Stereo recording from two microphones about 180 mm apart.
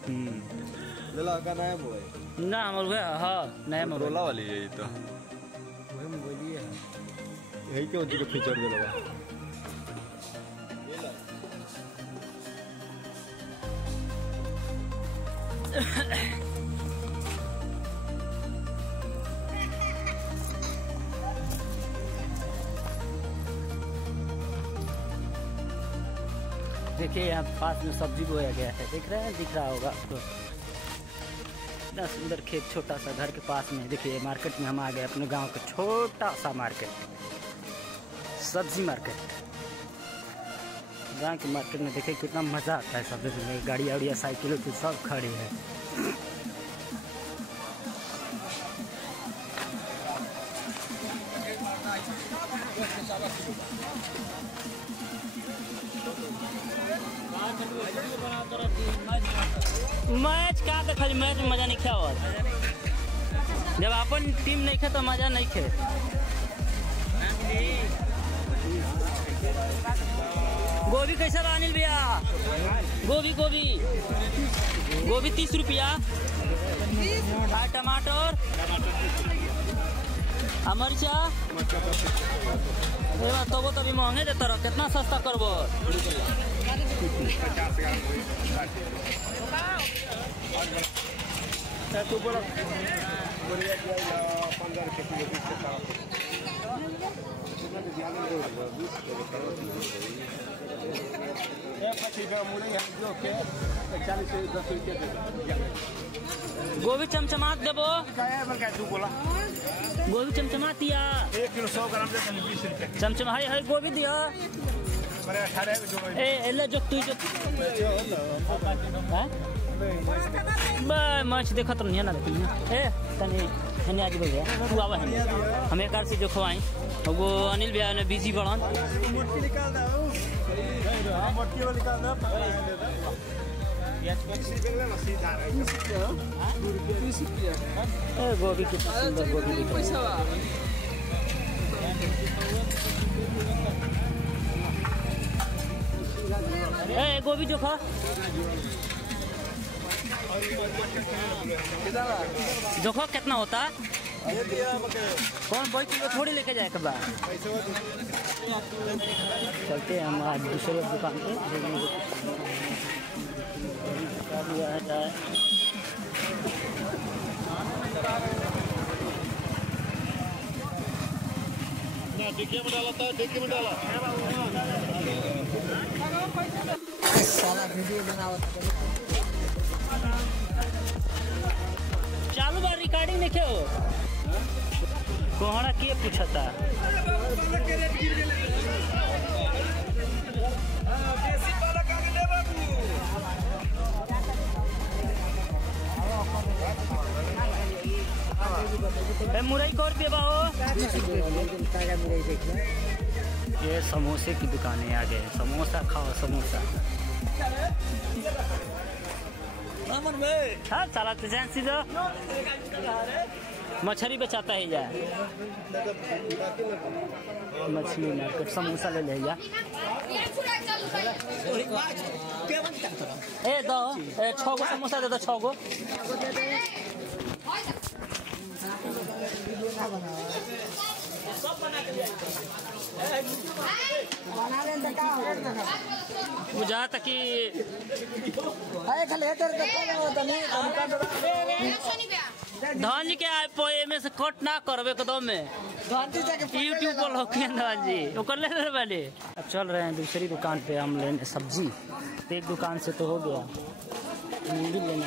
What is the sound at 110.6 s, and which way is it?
Music, 50° right (ahead or behind).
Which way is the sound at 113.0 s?
5° left (ahead or behind).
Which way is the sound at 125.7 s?
10° left (ahead or behind).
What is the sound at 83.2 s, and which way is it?
Speech, 20° left (ahead or behind).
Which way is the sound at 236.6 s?
5° right (ahead or behind).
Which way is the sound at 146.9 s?
5° right (ahead or behind).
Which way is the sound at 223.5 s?
20° right (ahead or behind).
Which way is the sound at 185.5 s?
15° right (ahead or behind).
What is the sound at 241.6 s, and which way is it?
Speech, 45° left (ahead or behind).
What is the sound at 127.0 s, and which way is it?
Speech, centre (ahead or behind).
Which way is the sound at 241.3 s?
55° left (ahead or behind).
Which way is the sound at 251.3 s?
15° right (ahead or behind).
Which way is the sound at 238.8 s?
20° right (ahead or behind).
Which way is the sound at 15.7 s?
5° left (ahead or behind).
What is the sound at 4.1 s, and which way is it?
Speech, 10° right (ahead or behind).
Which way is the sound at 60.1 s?
25° left (ahead or behind).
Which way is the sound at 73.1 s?
25° left (ahead or behind).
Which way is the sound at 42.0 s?
10° left (ahead or behind).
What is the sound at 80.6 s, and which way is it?
Speech, 20° left (ahead or behind).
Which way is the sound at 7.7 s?
30° right (ahead or behind).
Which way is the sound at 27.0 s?
10° left (ahead or behind).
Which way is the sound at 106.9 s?
10° left (ahead or behind).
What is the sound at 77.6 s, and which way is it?
Speech, 15° left (ahead or behind).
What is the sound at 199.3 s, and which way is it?
Speech, 15° right (ahead or behind).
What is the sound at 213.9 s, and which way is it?
Speech, 25° right (ahead or behind).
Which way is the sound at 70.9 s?
15° left (ahead or behind).